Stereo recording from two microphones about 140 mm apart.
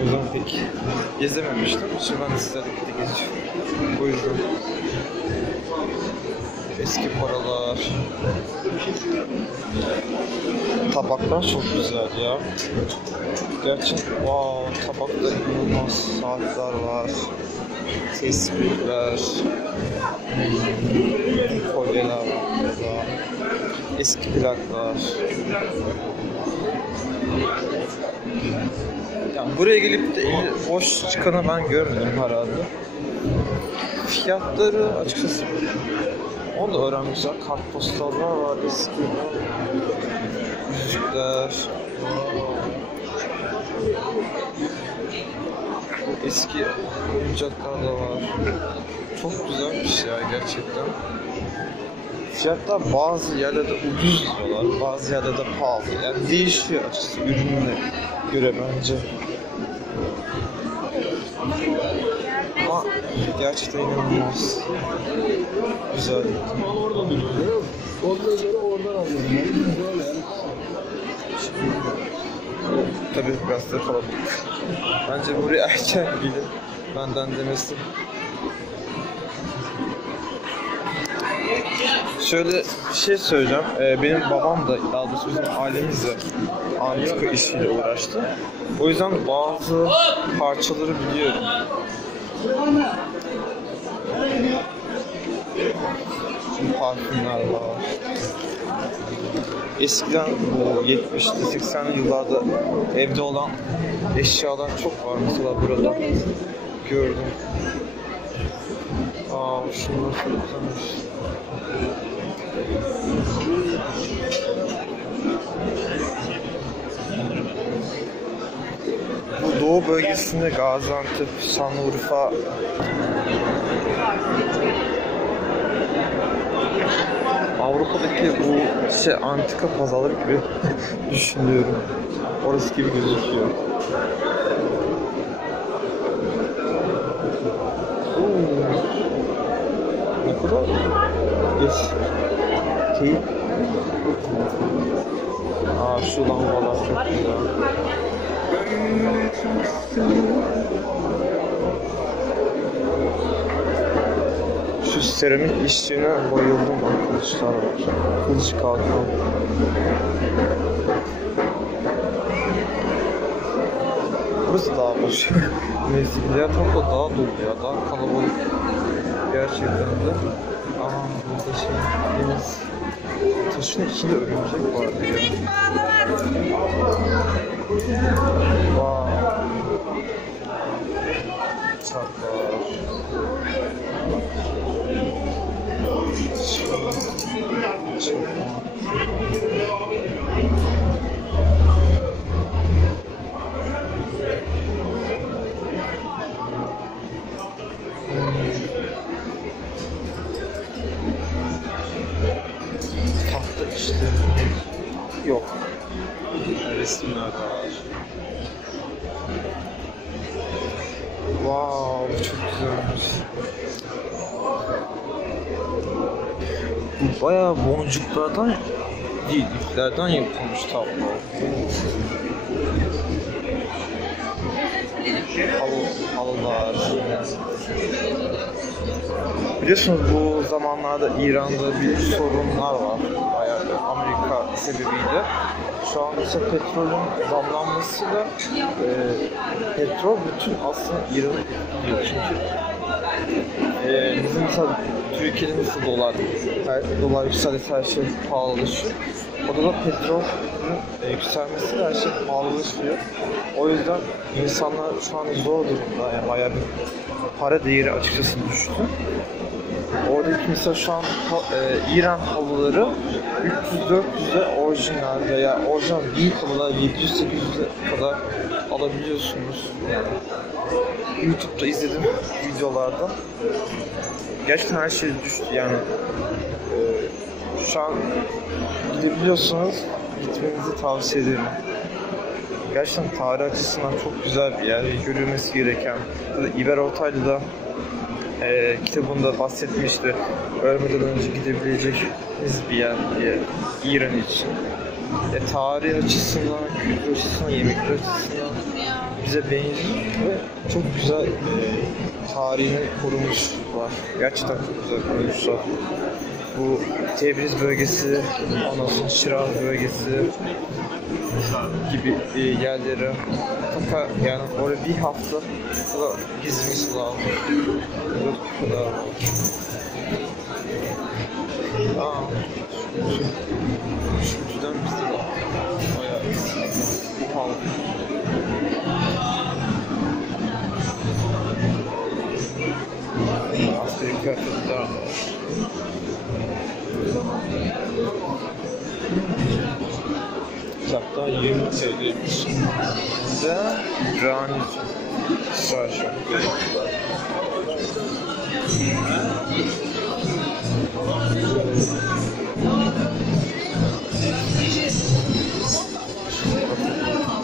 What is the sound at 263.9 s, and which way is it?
A man's voice, 20° right (ahead or behind).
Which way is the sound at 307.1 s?
20° right (ahead or behind).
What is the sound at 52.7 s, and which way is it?
A man's voice, 35° right (ahead or behind).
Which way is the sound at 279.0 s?
30° right (ahead or behind).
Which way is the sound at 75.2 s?
25° right (ahead or behind).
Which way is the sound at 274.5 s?
15° right (ahead or behind).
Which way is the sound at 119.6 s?
20° right (ahead or behind).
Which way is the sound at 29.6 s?
15° right (ahead or behind).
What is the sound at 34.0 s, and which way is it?
Speech, 25° right (ahead or behind).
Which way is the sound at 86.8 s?
20° right (ahead or behind).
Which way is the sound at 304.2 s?
25° right (ahead or behind).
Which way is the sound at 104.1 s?
10° right (ahead or behind).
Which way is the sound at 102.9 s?
35° right (ahead or behind).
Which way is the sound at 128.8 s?
15° right (ahead or behind).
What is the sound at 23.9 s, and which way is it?
Speech, 30° right (ahead or behind).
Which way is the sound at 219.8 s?
Centre (ahead or behind).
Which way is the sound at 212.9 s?
15° right (ahead or behind).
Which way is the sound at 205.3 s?
15° right (ahead or behind).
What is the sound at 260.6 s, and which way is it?
Speech, 10° right (ahead or behind).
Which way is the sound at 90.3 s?
Centre (ahead or behind).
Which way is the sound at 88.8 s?
35° right (ahead or behind).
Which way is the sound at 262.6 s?
15° right (ahead or behind).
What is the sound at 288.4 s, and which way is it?
Speech, 15° right (ahead or behind).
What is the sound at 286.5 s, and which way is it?
Speech, 15° right (ahead or behind).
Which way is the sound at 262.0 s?
15° right (ahead or behind).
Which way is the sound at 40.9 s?
10° right (ahead or behind).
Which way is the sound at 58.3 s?
35° right (ahead or behind).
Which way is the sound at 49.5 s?
5° right (ahead or behind).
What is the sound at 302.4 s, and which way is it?
A man's voice, 35° right (ahead or behind).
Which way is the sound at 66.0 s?
25° right (ahead or behind).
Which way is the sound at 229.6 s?
25° right (ahead or behind).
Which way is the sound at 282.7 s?
15° right (ahead or behind).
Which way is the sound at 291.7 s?
15° right (ahead or behind).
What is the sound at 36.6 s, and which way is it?
Speech, 40° right (ahead or behind).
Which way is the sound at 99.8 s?
30° right (ahead or behind).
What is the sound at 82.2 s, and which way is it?
Speech, 5° right (ahead or behind).